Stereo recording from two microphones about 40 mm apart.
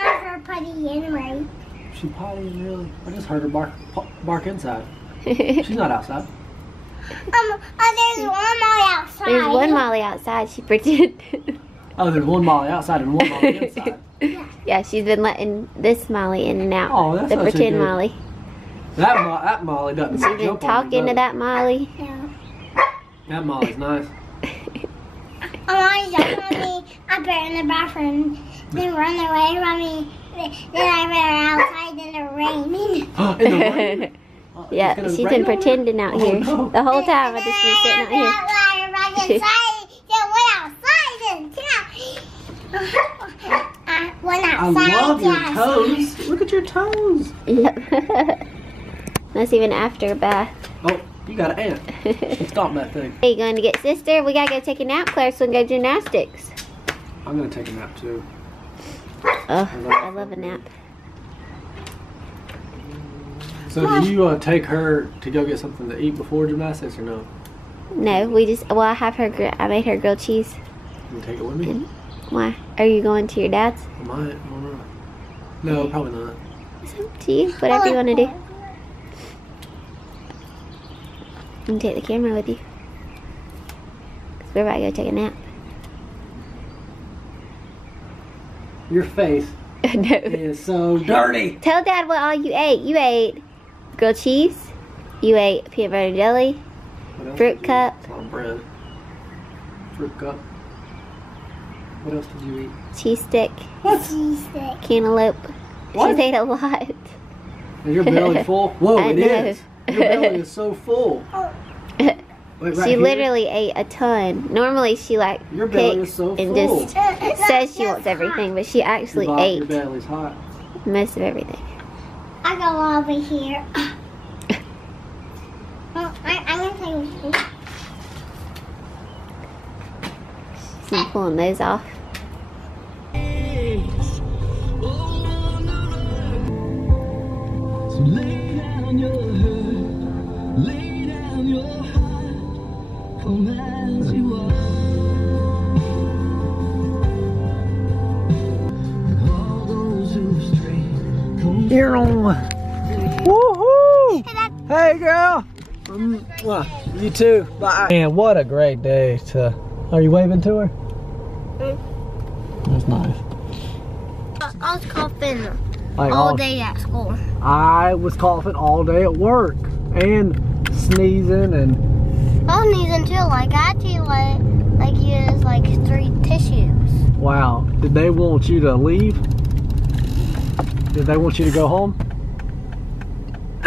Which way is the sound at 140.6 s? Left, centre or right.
Right.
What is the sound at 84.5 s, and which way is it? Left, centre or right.
A woman's voice, centre.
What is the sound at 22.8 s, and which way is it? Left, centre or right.
Dog, centre.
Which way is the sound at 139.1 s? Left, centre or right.
Centre.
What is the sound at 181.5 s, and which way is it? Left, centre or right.
Speech, centre.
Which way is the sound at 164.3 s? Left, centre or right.
Centre.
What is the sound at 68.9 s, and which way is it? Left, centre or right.
A woman's voice, centre.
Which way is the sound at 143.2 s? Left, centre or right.
Right.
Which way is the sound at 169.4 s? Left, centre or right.
Centre.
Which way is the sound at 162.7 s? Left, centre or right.
Centre.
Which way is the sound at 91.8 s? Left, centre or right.
Centre.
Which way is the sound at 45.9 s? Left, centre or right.
Centre.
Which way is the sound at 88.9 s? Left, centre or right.
Centre.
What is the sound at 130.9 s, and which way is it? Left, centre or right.
A woman's voice, centre.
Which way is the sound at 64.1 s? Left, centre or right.
Centre.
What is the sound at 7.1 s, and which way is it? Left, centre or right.
Speech, centre.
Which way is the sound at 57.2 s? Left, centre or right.
Centre.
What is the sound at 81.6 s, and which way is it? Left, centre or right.
A woman's voice, centre.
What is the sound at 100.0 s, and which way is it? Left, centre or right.
Speech, centre.